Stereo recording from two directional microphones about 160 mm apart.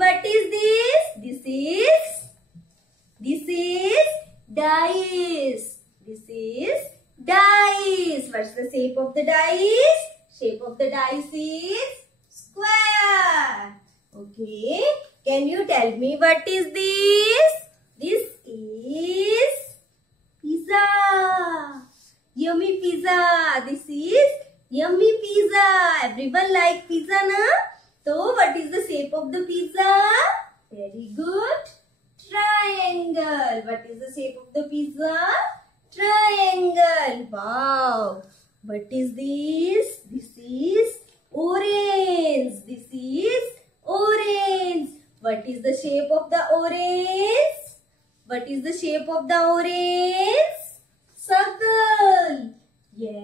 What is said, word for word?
What is this? This is, this is dice. This is dice. What's the shape of the dice? Shape of the dice is square. Okay. Can you tell me what is this? This is pizza. Yummy pizza. This is yummy pizza. Everyone like pizza, na? So what is the shape of the pizza? Very good. Triangle. What is the shape of the pizza? Triangle. Wow. What is this? This is orange. This is orange. What is the shape of the orange? What is the shape of the orange? Circle. Yes.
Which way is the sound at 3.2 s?
Centre (ahead or behind).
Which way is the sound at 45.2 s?
10° right (ahead or behind).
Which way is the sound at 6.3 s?
Centre (ahead or behind).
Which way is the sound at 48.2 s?
Centre (ahead or behind).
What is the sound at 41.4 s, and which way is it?
Speech, centre (ahead or behind).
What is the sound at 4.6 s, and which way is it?
Child singing, centre (ahead or behind).